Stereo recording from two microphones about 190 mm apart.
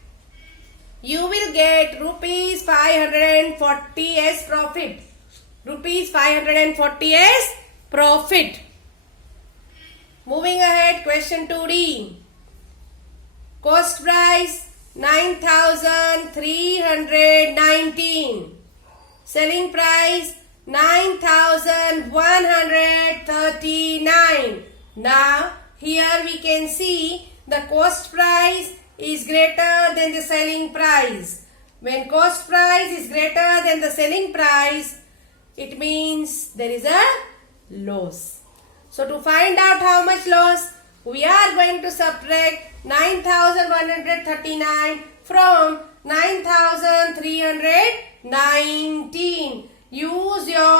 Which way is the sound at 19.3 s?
60° left (ahead or behind).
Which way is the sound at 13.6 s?
60° left (ahead or behind).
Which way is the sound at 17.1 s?
65° left (ahead or behind).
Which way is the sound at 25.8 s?
60° left (ahead or behind).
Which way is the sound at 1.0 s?
60° left (ahead or behind).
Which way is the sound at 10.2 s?
60° left (ahead or behind).